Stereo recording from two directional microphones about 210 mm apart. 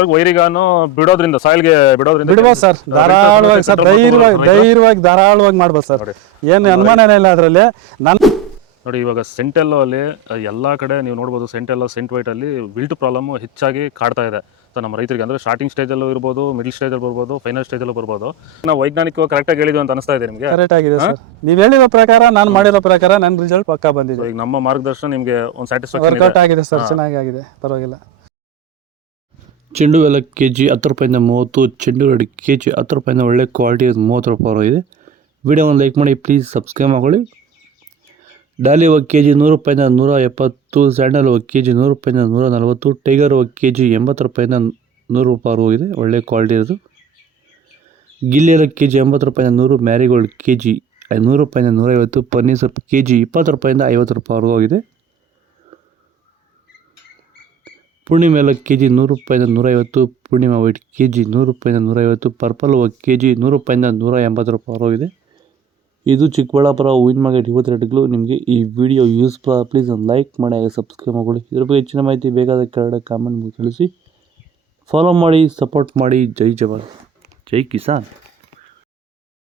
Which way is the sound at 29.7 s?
30° right (ahead or behind).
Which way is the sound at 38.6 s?
35° right (ahead or behind).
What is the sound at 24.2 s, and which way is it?
Speech, 90° right.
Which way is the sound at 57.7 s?
35° right (ahead or behind).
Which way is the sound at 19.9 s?
50° right (ahead or behind).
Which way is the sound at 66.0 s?
20° right (ahead or behind).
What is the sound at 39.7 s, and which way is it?
Speech, 35° right (ahead or behind).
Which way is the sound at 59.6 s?
35° right (ahead or behind).